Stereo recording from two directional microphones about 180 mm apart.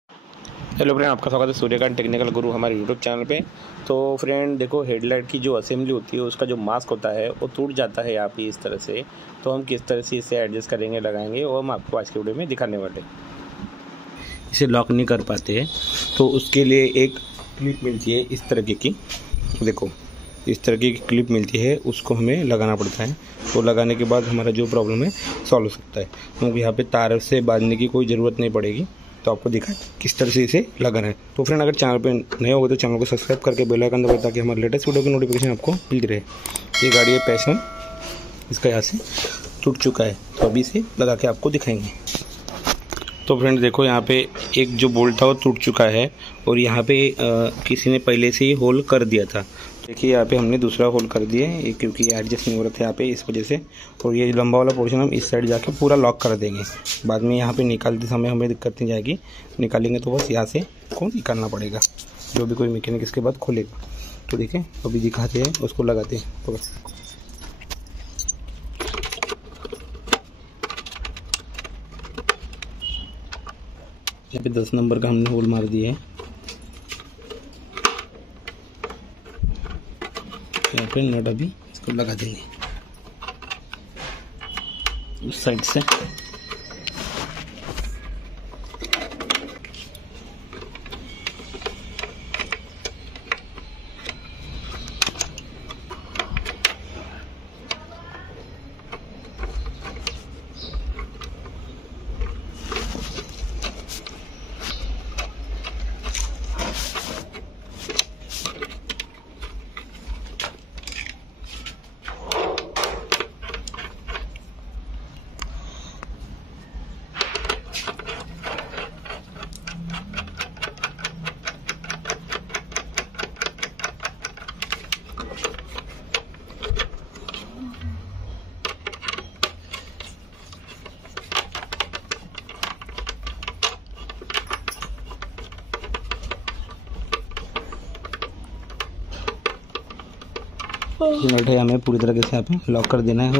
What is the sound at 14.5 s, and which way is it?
Speech, 10° left (ahead or behind).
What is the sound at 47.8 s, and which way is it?
Speech, 5° left (ahead or behind).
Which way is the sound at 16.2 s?
30° left (ahead or behind).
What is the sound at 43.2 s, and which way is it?
Speech, centre (ahead or behind).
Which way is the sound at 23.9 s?
5° left (ahead or behind).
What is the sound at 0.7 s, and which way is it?
Speech, 40° right (ahead or behind).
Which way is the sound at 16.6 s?
15° left (ahead or behind).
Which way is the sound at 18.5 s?
10° left (ahead or behind).